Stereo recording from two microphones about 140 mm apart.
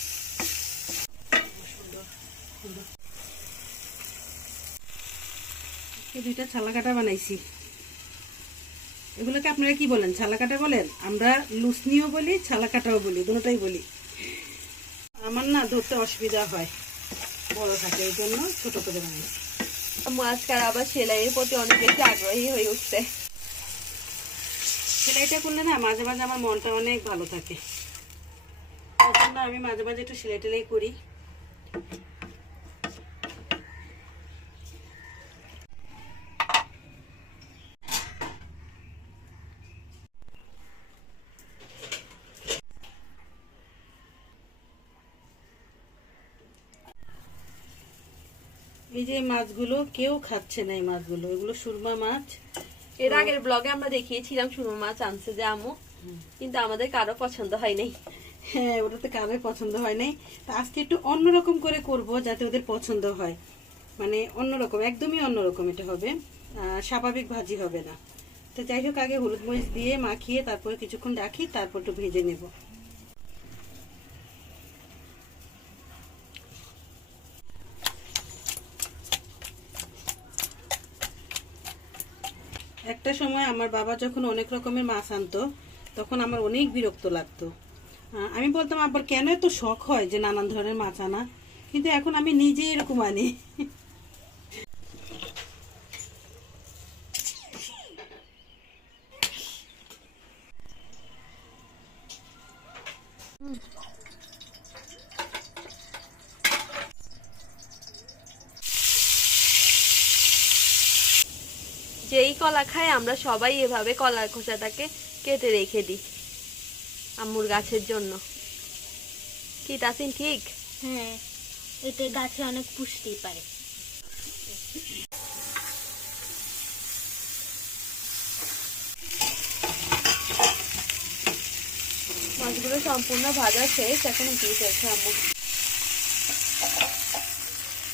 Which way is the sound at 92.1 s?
50° left (ahead or behind).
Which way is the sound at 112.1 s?
5° right (ahead or behind).